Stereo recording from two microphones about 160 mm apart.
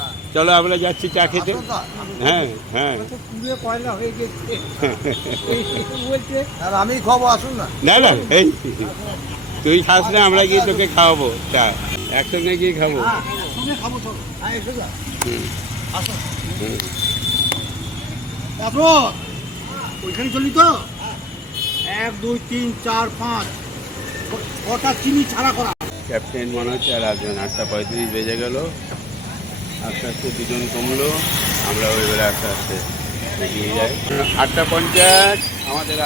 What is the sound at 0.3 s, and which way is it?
Speech, 35° right (ahead or behind).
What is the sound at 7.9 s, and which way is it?
Speech, 45° right (ahead or behind).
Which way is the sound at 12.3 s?
75° right (ahead or behind).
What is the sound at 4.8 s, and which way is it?
Speech, 45° right (ahead or behind).